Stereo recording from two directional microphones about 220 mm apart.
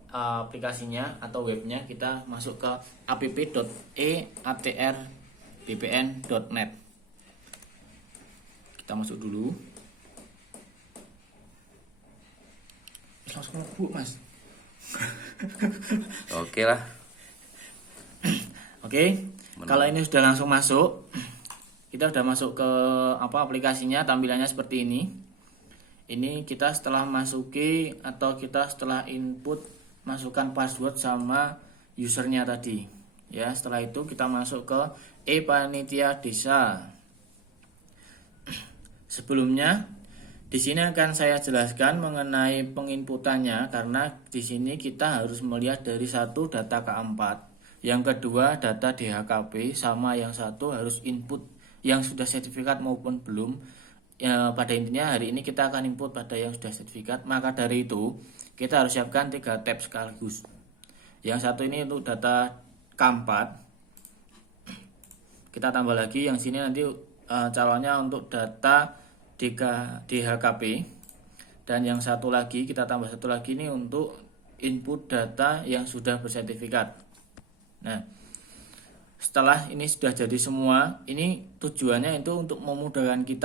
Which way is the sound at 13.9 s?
40° right (ahead or behind).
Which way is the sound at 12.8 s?
35° right (ahead or behind).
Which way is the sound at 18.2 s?
40° right (ahead or behind).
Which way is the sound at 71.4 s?
40° right (ahead or behind).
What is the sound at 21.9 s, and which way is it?
Speech, 40° right (ahead or behind).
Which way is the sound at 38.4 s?
40° right (ahead or behind).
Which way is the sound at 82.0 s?
40° right (ahead or behind).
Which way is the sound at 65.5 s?
40° right (ahead or behind).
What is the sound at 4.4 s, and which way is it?
Speech, 35° right (ahead or behind).